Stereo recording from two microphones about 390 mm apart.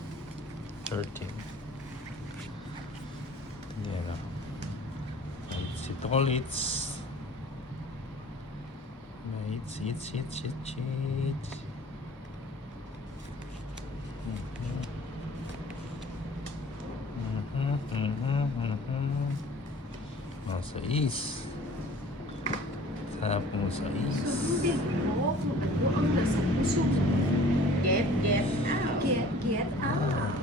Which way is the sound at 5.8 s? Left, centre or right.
Centre.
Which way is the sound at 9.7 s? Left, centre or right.
Centre.